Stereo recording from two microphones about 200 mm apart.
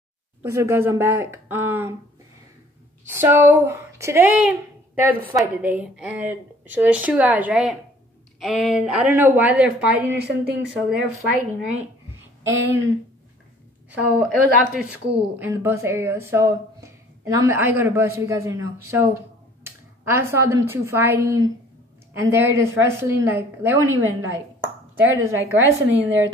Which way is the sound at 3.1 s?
10° right (ahead or behind).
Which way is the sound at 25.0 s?
15° right (ahead or behind).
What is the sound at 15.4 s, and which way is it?
A man's voice, 10° right (ahead or behind).